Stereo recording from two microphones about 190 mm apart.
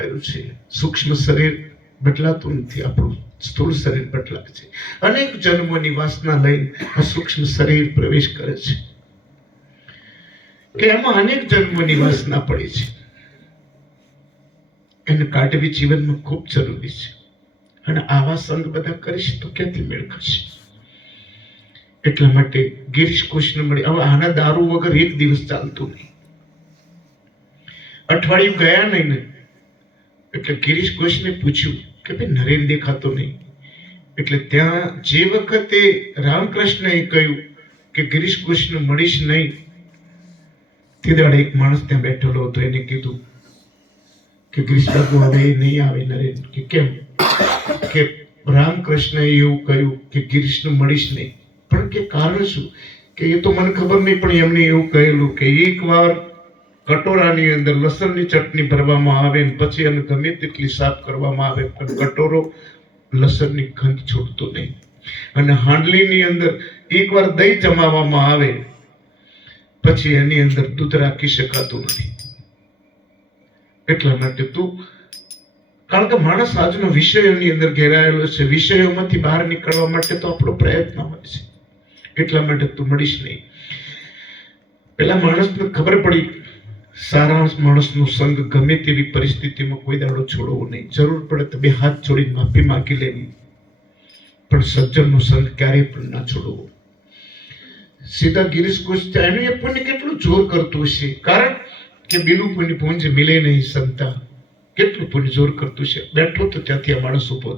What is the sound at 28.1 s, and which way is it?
A man's voice, 80° left.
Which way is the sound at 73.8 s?
65° left (ahead or behind).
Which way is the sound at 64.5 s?
75° left (ahead or behind).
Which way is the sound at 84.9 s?
70° left (ahead or behind).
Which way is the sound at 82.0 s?
70° left (ahead or behind).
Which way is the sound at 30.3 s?
75° left (ahead or behind).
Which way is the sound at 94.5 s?
70° left (ahead or behind).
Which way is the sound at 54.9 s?
65° left (ahead or behind).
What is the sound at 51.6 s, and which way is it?
Speech, 55° left (ahead or behind).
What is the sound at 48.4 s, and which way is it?
A man's voice, 50° left (ahead or behind).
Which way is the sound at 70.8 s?
70° left (ahead or behind).